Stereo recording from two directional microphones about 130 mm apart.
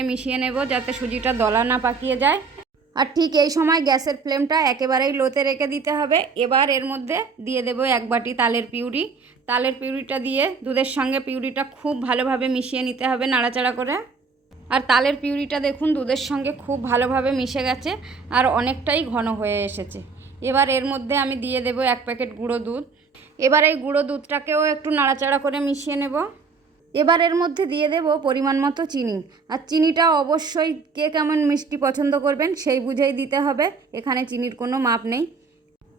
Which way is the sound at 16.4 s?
15° right (ahead or behind).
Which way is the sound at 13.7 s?
20° right (ahead or behind).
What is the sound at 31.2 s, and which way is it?
A woman's voice, 20° right (ahead or behind).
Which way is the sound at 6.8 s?
20° right (ahead or behind).